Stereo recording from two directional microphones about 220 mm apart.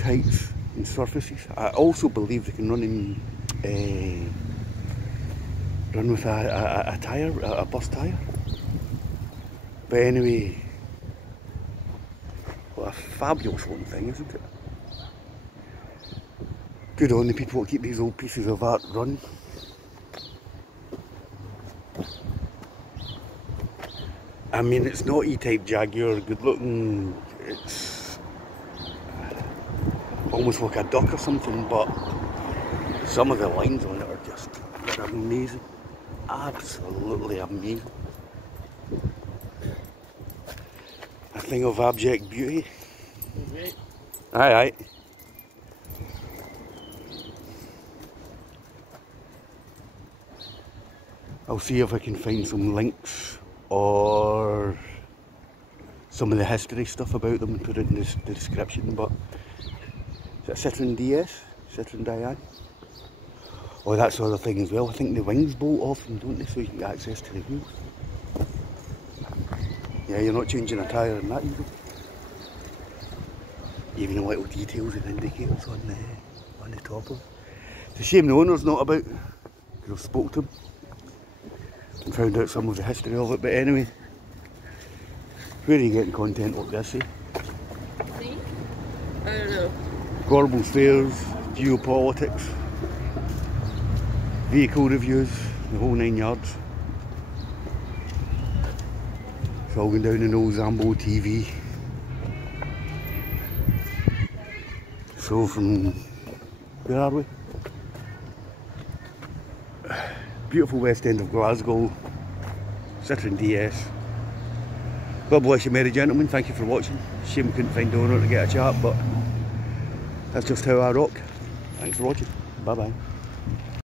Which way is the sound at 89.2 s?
55° right (ahead or behind).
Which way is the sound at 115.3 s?
Centre (ahead or behind).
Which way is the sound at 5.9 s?
5° right (ahead or behind).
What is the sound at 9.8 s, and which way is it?
Speech, 5° right (ahead or behind).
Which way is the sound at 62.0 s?
5° right (ahead or behind).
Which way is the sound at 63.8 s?
5° right (ahead or behind).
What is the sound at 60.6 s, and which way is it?
Speech, 10° right (ahead or behind).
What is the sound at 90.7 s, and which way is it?
Speech, 5° right (ahead or behind).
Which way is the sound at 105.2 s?
Centre (ahead or behind).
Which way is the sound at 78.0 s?
10° right (ahead or behind).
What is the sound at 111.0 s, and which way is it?
Speech, 15° right (ahead or behind).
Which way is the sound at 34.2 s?
Centre (ahead or behind).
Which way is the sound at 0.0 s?
10° right (ahead or behind).